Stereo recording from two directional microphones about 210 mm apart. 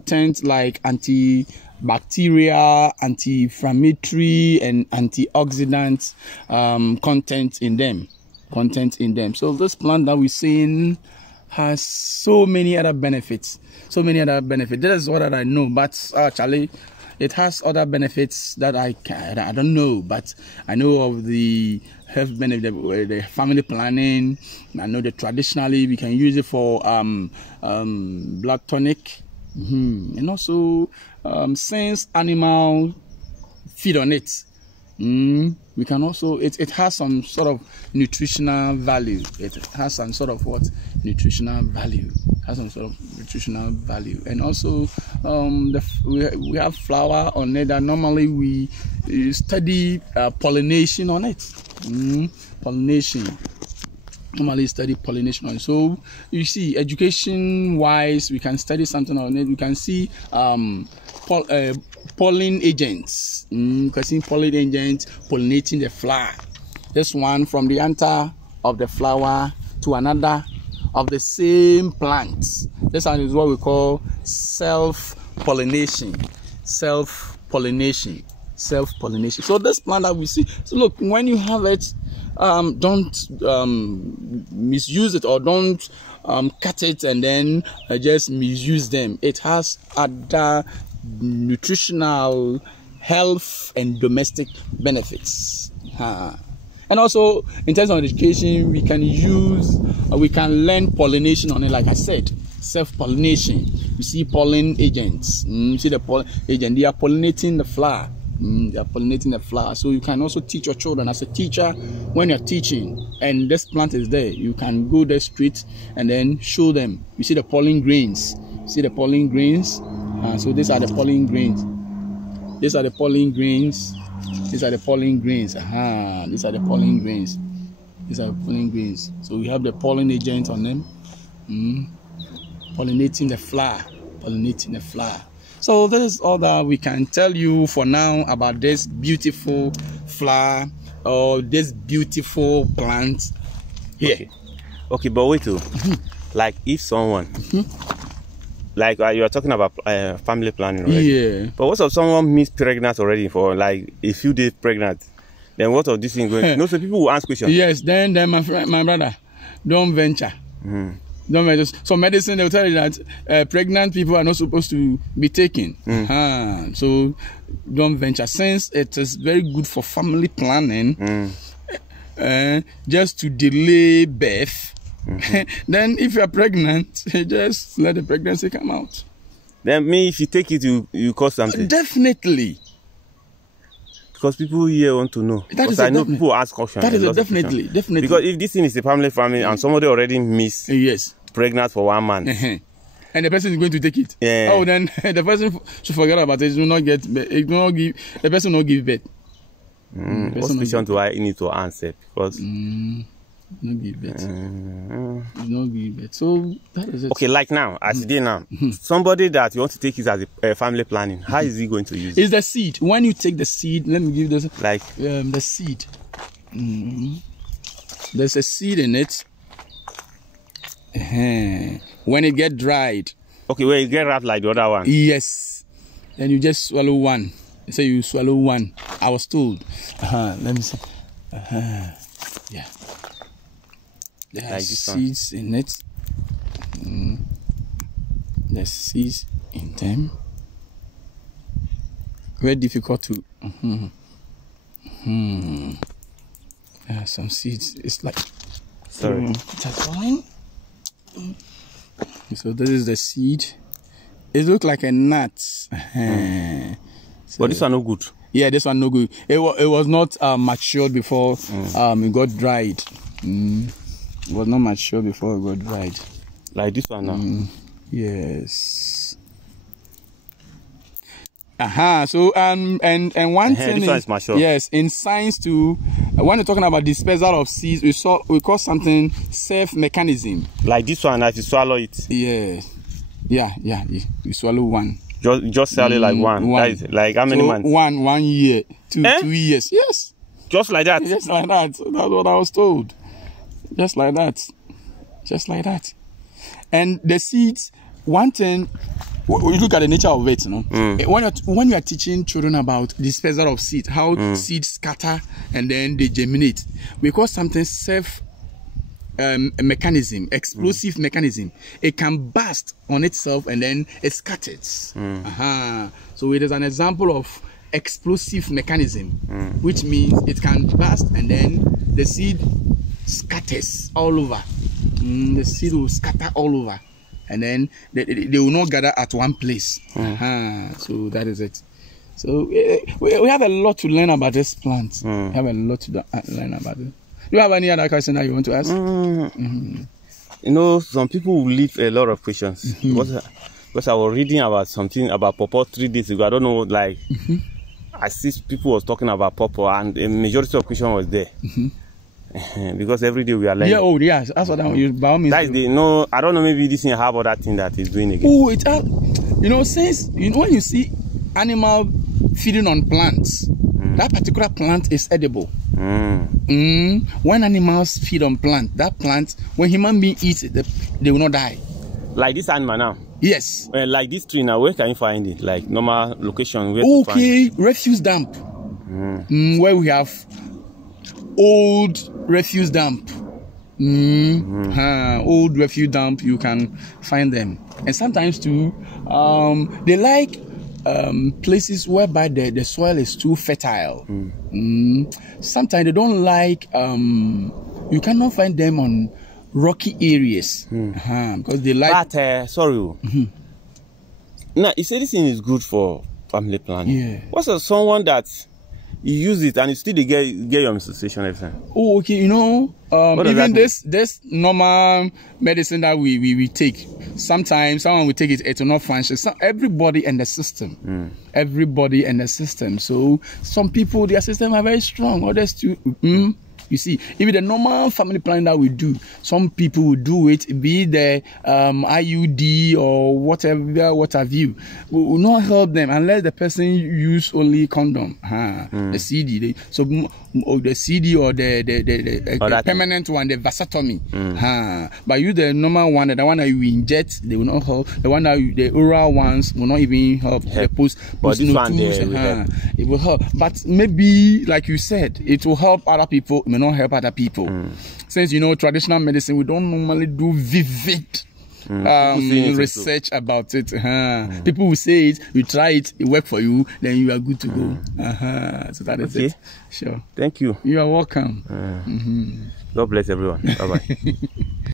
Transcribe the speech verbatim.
potent like antibacterial, anti-inflammatory, and antioxidant um, content in them. Content in them. So this plant that we're seeing has so many other benefits. So many other benefits. That is what I know. But actually, it has other benefits that I can, I don't know. But I know of the health benefit, the family planning. I know that traditionally we can use it for um, um, blood tonic, mm-hmm. and also um, since animal feed on it, mm, we can also it, it has some sort of nutritional value. It has some sort of what nutritional value. It has some sort of nutritional value, and also um, the we we have flower on it that normally we study uh, pollination on it. Mm, pollination. Normally study pollination on it. So you see, education wise, we can study something on it. We can see um, poll, uh, pollen agents. Mm, you can see pollen agents pollinating the flower. This one from the anther of the flower to another of the same plant. This one is what we call self-pollination. Self-pollination. Self-pollination. So this plant that we see, so look, when you have it, um, don't um, misuse it, or don't um, cut it and then uh, just misuse them. It has other nutritional, health, and domestic benefits. Uh, and also, in terms of education, we can use, uh, we can learn pollination on it, like I said. Self-pollination. You see pollen agents. Mm, you see the pollen agent. They are pollinating the flower. Mm, they are pollinating the flower. So you can also teach your children as a teacher when you're teaching and this plant is there. You can go there straight and then show them. You see the pollen grains. You see the pollen grains. Uh, so these are the pollen grains. These are the pollen grains. These are the pollen grains. Aha, these are the pollen grains. These are the pollen grains. So we have the pollen agent on them. Mm, pollinating the flower. Pollinating the flower. So this is all that we can tell you for now about this beautiful flower or this beautiful plant here. Okay, okay, but wait too. Like if someone, mm-hmm. like uh, you are talking about uh, family planning already. Yeah. But what if someone meets pregnant already for like a few days pregnant? Then what of this thing going? No, so people will ask questions. Yes. Then, then my friend, my brother, don't venture. Mm. So medicine, they'll tell you that uh, pregnant people are not supposed to be taken. Mm. Uh, so don't venture. Since it is very good for family planning, mm. uh, just to delay birth, mm-hmm. then if you are pregnant, just let the pregnancy come out. Then me, if you take it, you, you cause something? Definitely. Because people here want to know. That is I know people ask questions. That is a definitely, definitely. Because if this thing is a family farming and somebody already missed, yes, pregnant for one month, uh-huh. and the person is going to take it, yeah. oh, then the person should forget about it. It will not get. It will not give. The person will not give birth. Mm, what question do I need to answer? Because mm, not give birth. Mm, not give birth. So that is it. Okay, like now, as mm. it is now, mm-hmm. somebody that you want to take it as a uh, family planning, how mm-hmm. is he going to use it? It's the seed. When you take the seed, let me give this like um, the seed. Mm-hmm. There's a seed in it. Uh-huh. When it get dried, okay, when it get wrapped like the other one, yes, then you just swallow one. You say you swallow one. I was told. Uh-huh. Let me see. Uh-huh. Yeah, there like are seeds one. in it. Mm. There's seeds in them. Very difficult to. Mm-hmm. Mm-hmm. uh, some seeds. It's like sorry. Um, so this is the seed. It looks like a nut. Mm. So, but this one no good. Yeah, this one no good. It was it was not uh, matured before mm. um it got dried. Mm. It was not matured before it got dried. Like this one now. Mm. Yes. Aha. Uh-huh. So um and and one uh-huh. thing this one is matured. Yes, in science too, when we're talking about dispersal of seeds, we saw we call something safe mechanism. Like this one, if you swallow it. Yeah. Yeah, yeah, yeah. You swallow one. Just just swallow mm, like one. one. That is like how many so months? One, one year, two, eh? two years. Yes. Just like that. Just like that. So that's what I was told. Just like that. Just like that. And the seeds, one thing, you look at the nature of it, you know. Mm. When you're when you are teaching children about dispersal of seed, how mm. seeds scatter and then they germinate, we call something self um, mechanism, explosive mm. mechanism. It can burst on itself and then it scatters. Mm. Uh-huh. So it is an example of explosive mechanism, mm. which means it can burst and then the seed scatters all over. Mm, the seed will scatter all over. And then they, they will not gather at one place. Mm. Uh-huh. So that is it. So we, we have a lot to learn about this plant. Mm. We have a lot to learn about it. Do you have any other question that you want to ask? Mm. Mm-hmm. You know, some people will leave a lot of questions. Mm-hmm. because, because I was reading about something about pawpaw three days ago. I don't know, like, mm-hmm. I see people was talking about pawpaw and the majority of question was there. Mm-hmm. Because every day we are learning. Yeah, oh yes, that's what I'm using. By all means, that is the no. I don't know. Maybe this thing have other thing that is doing again. Oh, it, uh, you know, since you know when you see animal feeding on plants, mm. that particular plant is edible. Mm. Mm. When animals feed on plant, that plant, when human being eats it, they, they will not die. Like this animal now. Yes. Uh, like this tree now. Where can you find it? Like normal location. Where okay, to find it? Refuse dump. Mm. Mm, where we have old refuse dump. Mm. Mm. Uh, old refuse dump, you can find them. And sometimes too, um, they like um, places whereby the, the soil is too fertile. Mm. Mm. Sometimes they don't like, um, you cannot find them on rocky areas. Mm. Uh, because they like... But, uh, sorry. Mm-hmm. Now, you say this thing is good for family planning. Yeah. What's a, someone that you use it and you still get get your menstruation every time? Oh, okay. You know, um, even this this normal medicine that we, we we take, sometimes someone will take it, it will not function. So everybody in the system, mm. everybody in the system. So some people, their system are very strong. Others too. Mm, you see, even the normal family planning that we do, some people will do it, be the um, I U D or whatever, what have you. We will not help them unless the person use only condom, huh? mm. the C D. They, so or the C D or the the, the, the, oh, the permanent one, the vasectomy. Mm. Huh? But use the normal one, the one that you inject, they will not help. The one that you, the oral ones will not even help. help. The post, post this one there, will huh? help. It will help. But maybe, like you said, it will help other people. It may not help other people. Mm. Since you know traditional medicine, we don't normally do vivid mm. um, research it about it. Uh-huh. mm. People will say it, you try it, it works for you, then you are good to mm. go. Uh-huh. So that is okay. it. Sure. Thank you. You are welcome. Uh, mm-hmm. God bless everyone. Bye bye.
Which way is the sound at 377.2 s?
45° left (ahead or behind).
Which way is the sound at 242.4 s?
35° left (ahead or behind).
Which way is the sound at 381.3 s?
40° left (ahead or behind).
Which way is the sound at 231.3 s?
45° left (ahead or behind).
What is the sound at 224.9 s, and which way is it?
Speech, 40° left (ahead or behind).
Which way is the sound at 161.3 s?
40° left (ahead or behind).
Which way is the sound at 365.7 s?
15° right (ahead or behind).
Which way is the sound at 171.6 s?
45° left (ahead or behind).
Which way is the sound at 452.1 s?
50° left (ahead or behind).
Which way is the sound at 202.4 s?
40° left (ahead or behind).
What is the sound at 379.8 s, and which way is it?
Speech, 45° left (ahead or behind).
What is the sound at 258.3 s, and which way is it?
Speech, 35° left (ahead or behind).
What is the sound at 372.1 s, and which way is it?
Speech, 20° right (ahead or behind).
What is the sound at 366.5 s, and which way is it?
Speech, 45° left (ahead or behind).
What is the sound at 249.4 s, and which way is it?
Speech, 20° left (ahead or behind).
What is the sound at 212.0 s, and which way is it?
Speech, 40° left (ahead or behind).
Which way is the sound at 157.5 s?
40° left (ahead or behind).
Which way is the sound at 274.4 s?
35° left (ahead or behind).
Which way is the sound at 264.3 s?
25° left (ahead or behind).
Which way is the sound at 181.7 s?
45° left (ahead or behind).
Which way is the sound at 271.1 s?
35° left (ahead or behind).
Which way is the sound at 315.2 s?
40° left (ahead or behind).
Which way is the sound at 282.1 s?
35° left (ahead or behind).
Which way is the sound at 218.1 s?
45° left (ahead or behind).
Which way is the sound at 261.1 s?
35° left (ahead or behind).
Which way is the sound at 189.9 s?
10° right (ahead or behind).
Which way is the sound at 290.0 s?
5° right (ahead or behind).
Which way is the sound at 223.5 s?
5° right (ahead or behind).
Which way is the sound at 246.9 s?
35° left (ahead or behind).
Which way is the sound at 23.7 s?
45° left (ahead or behind).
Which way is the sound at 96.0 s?
30° left (ahead or behind).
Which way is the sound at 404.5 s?
20° right (ahead or behind).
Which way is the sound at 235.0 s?
35° left (ahead or behind).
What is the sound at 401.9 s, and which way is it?
Speech, 15° right (ahead or behind).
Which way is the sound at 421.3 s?
45° left (ahead or behind).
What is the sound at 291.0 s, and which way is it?
Speech, 35° left (ahead or behind).